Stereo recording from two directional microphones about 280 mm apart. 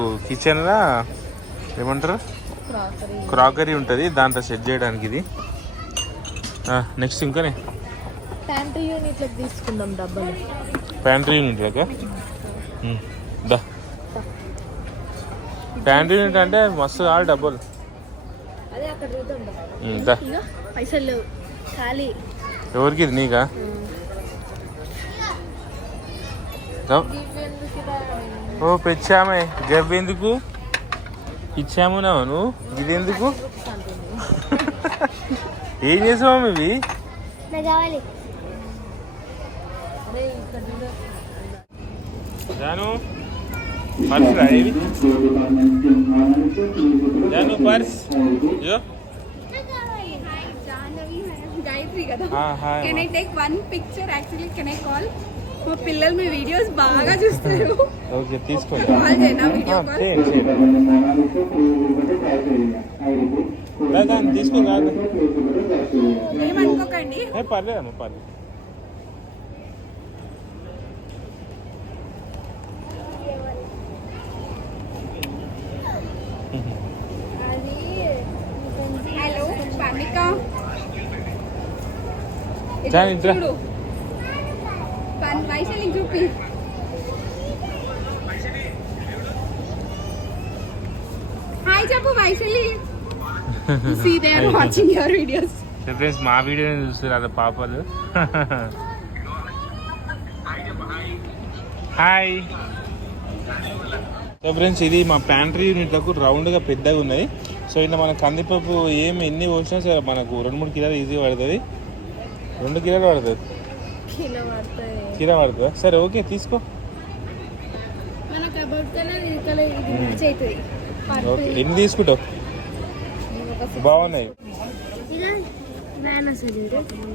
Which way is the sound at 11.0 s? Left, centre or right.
Centre.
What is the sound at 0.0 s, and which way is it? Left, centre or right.
Speech, centre.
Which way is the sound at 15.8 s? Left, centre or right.
Centre.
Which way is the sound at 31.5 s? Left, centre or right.
Centre.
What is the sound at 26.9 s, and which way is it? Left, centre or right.
Speech, centre.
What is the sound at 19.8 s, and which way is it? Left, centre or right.
Speech, centre.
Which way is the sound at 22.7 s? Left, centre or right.
Centre.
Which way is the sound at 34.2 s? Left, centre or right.
Centre.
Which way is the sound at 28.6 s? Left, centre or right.
Centre.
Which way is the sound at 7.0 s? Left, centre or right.
Centre.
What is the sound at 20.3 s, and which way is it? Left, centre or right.
Speech, right.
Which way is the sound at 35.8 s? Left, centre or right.
Centre.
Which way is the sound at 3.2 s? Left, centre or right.
Centre.